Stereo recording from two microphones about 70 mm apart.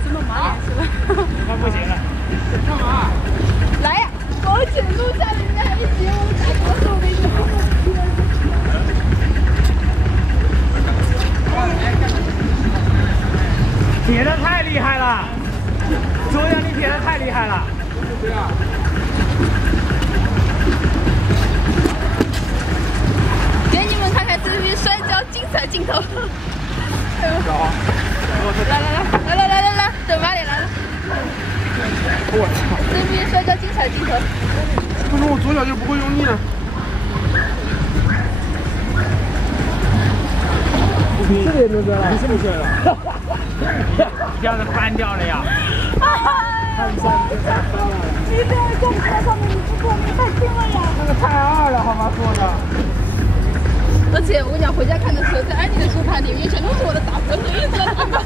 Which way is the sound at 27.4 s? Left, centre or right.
Centre.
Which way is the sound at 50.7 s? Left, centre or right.
Left.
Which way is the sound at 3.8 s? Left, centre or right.
Left.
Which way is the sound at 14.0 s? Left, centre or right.
Left.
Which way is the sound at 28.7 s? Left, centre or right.
Left.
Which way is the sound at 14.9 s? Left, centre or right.
Left.